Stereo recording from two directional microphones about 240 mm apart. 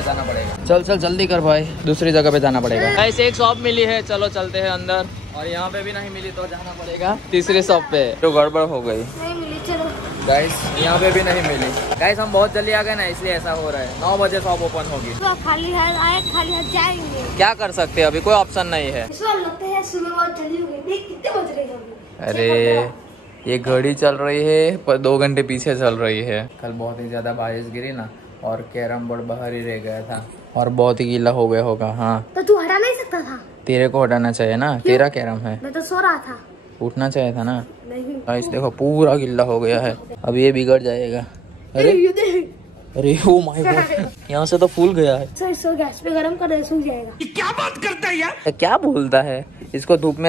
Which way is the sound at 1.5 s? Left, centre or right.
Centre.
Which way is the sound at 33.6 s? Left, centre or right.
Centre.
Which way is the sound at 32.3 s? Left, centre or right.
Centre.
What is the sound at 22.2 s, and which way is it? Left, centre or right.
Speech, centre.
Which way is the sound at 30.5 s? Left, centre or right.
Centre.